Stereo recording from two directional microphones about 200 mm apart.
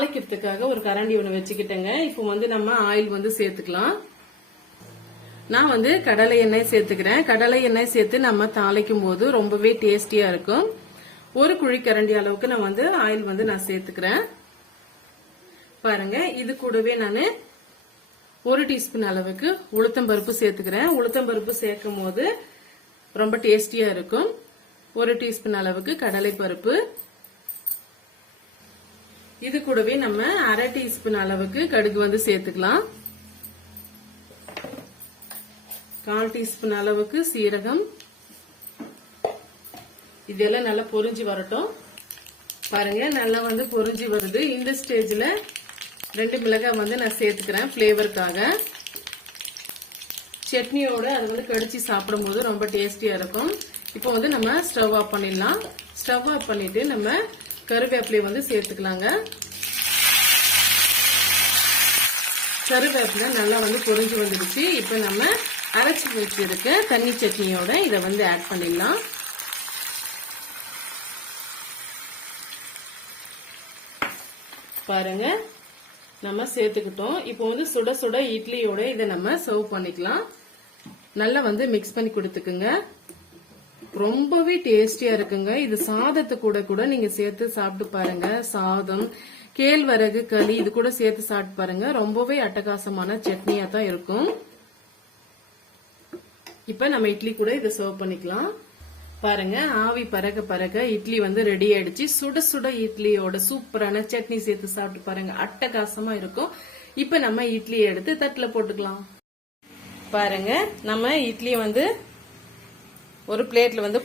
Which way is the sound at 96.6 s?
55° left (ahead or behind).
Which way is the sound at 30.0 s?
60° left (ahead or behind).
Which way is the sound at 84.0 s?
45° left (ahead or behind).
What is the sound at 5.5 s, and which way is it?
A woman's voice, 60° left (ahead or behind).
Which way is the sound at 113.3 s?
Centre (ahead or behind).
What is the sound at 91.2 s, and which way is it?
Speech, 55° left (ahead or behind).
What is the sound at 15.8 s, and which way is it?
A woman's voice, 60° left (ahead or behind).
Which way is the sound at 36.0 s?
55° left (ahead or behind).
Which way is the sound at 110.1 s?
5° left (ahead or behind).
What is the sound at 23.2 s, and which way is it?
A woman's voice, 55° left (ahead or behind).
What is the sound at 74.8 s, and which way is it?
A woman's voice, 30° left (ahead or behind).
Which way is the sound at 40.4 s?
40° left (ahead or behind).